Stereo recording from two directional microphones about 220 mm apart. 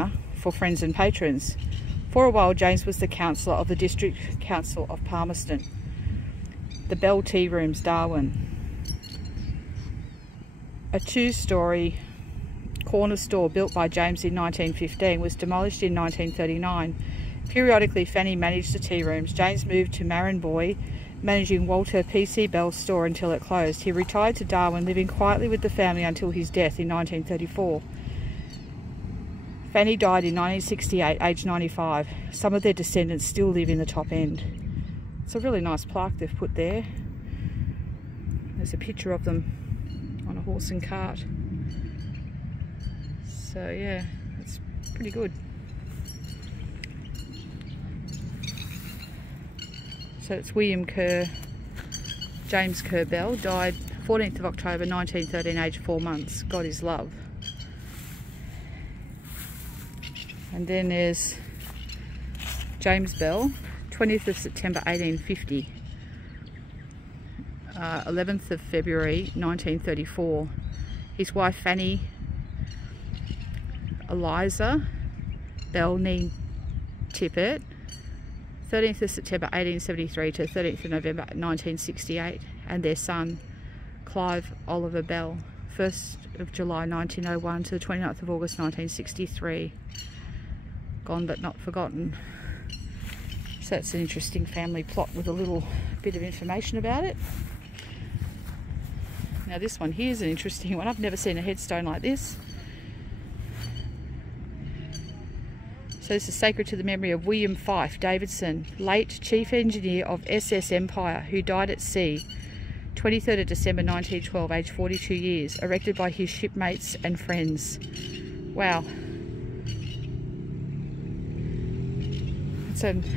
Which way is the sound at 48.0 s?
45° left (ahead or behind).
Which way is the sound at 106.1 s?
Centre (ahead or behind).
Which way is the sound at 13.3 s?
5° right (ahead or behind).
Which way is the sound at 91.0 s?
5° right (ahead or behind).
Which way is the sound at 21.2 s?
5° right (ahead or behind).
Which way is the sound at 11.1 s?
5° right (ahead or behind).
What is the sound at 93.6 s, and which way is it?
Speech, 10° right (ahead or behind).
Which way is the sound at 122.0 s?
45° left (ahead or behind).